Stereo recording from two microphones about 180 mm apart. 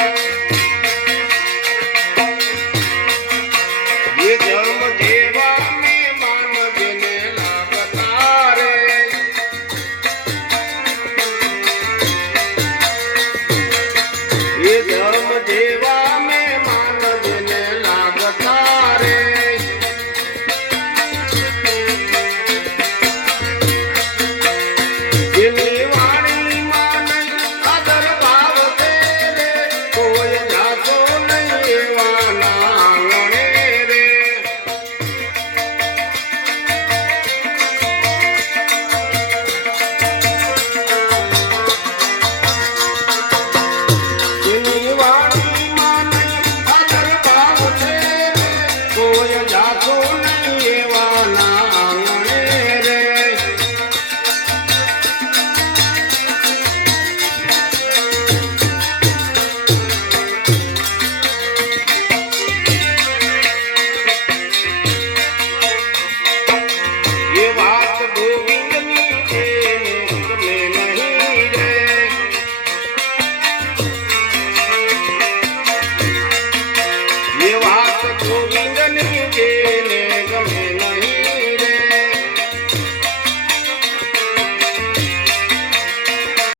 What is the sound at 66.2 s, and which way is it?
Music, 55° left (ahead or behind).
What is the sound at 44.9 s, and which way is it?
Music, 40° left (ahead or behind).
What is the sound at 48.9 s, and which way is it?
Music, 50° left (ahead or behind).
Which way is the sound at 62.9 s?
60° left (ahead or behind).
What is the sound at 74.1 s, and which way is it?
Music, 55° left (ahead or behind).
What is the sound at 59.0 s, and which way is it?
Music, 50° left (ahead or behind).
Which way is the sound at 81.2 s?
55° left (ahead or behind).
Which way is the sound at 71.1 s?
50° left (ahead or behind).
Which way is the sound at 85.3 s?
55° left (ahead or behind).